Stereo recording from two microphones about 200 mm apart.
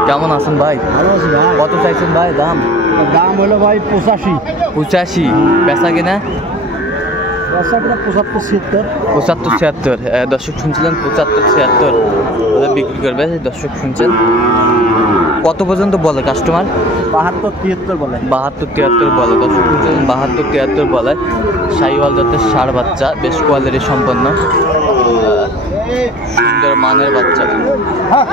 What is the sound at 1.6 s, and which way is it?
Speech, 15° right (ahead or behind).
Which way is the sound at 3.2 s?
50° right (ahead or behind).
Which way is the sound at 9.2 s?
5° right (ahead or behind).